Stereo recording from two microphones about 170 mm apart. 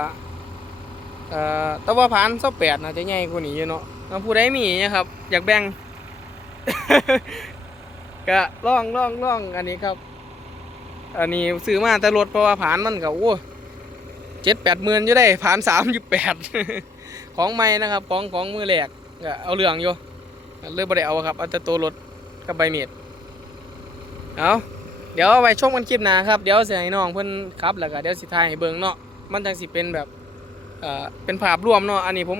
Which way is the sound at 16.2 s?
10° right (ahead or behind).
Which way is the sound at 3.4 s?
15° right (ahead or behind).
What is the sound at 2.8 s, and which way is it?
Speech, 10° left (ahead or behind).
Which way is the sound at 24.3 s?
10° right (ahead or behind).